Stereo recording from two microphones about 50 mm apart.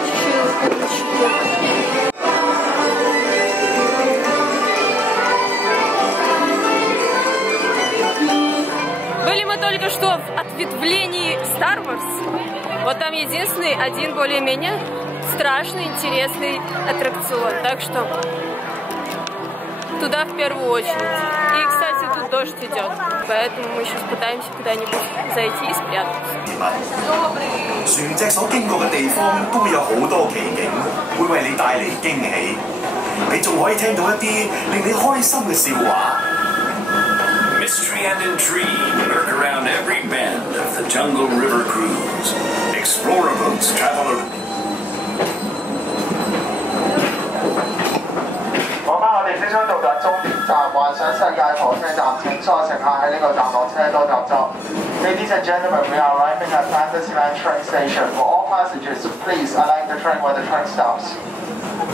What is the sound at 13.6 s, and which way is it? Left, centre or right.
A woman's voice, centre.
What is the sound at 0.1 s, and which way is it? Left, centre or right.
Music, right.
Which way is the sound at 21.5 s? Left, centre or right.
Centre.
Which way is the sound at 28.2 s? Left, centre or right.
Centre.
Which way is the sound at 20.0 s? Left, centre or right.
Centre.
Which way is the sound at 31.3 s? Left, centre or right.
Centre.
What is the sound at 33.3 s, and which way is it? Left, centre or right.
Speech, centre.